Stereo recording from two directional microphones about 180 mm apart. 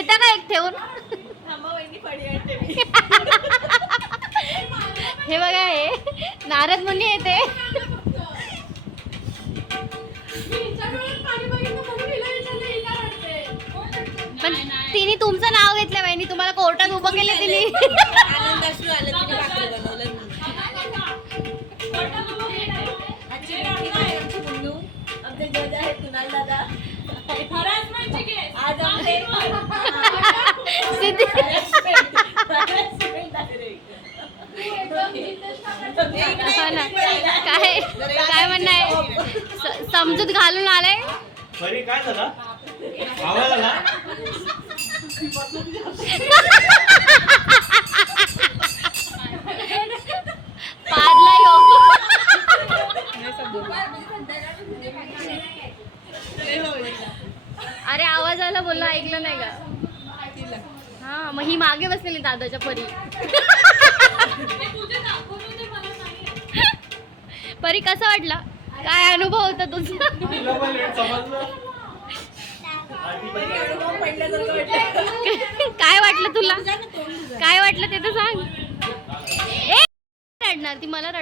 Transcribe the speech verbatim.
येता का एक ठेवून हे बघा हे नारद मुनी येते पण तिने तुमचं नाव घेतलं बहिणी तुम्हाला कोर्टात उभं केलं तिने काय काय म्हणणं आहे समजूत घालून आलाय काय झालं आवाज आला पाडला यो अरे आवाज आला बोलला ऐकलं नाही का हा मग ही मागे बसलेली दादाच्या परी परी कसं वाटलं काय अनुभव होता तुझा काय वाटलं तुला काय वाटलं ते तर सांग रडणार ती मला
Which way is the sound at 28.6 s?
35° right (ahead or behind).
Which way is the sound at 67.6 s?
Centre (ahead or behind).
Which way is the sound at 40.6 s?
5° left (ahead or behind).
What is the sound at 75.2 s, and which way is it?
A woman's voice, centre (ahead or behind).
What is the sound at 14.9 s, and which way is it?
Speech, centre (ahead or behind).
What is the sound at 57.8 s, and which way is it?
A woman's voice, 15° left (ahead or behind).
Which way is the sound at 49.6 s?
5° left (ahead or behind).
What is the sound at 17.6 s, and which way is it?
Speech, centre (ahead or behind).